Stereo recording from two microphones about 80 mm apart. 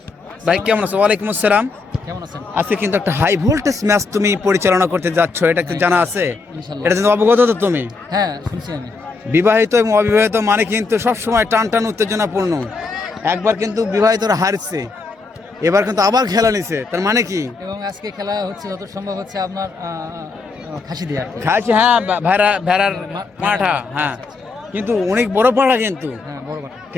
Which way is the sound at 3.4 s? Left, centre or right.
Right.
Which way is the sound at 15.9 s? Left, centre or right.
Right.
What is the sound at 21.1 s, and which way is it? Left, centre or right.
A man's voice, right.